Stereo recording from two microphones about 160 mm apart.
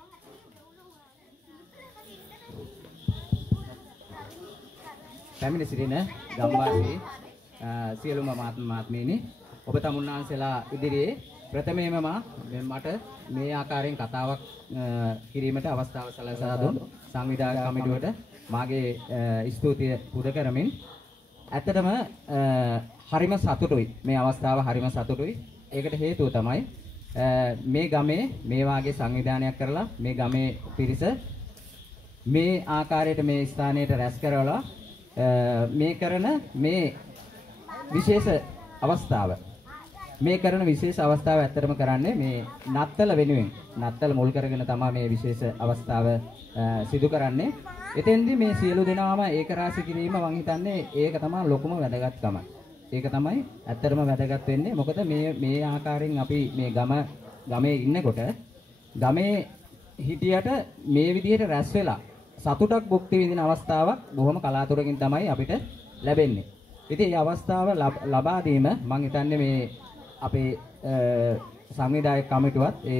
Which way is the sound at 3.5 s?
5° left (ahead or behind).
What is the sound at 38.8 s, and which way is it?
Speech, 10° left (ahead or behind).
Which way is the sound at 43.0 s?
20° right (ahead or behind).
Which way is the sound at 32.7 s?
15° right (ahead or behind).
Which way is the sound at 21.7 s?
15° right (ahead or behind).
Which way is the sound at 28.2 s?
10° left (ahead or behind).